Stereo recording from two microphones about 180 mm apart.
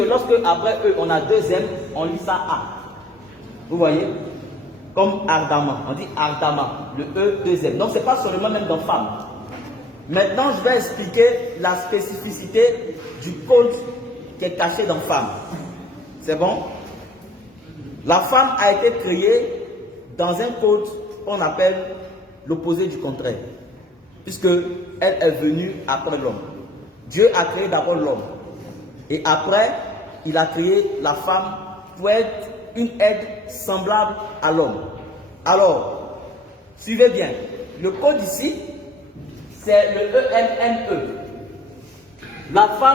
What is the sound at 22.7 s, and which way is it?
A man's voice, 20° left (ahead or behind).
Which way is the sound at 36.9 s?
15° left (ahead or behind).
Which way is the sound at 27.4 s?
15° left (ahead or behind).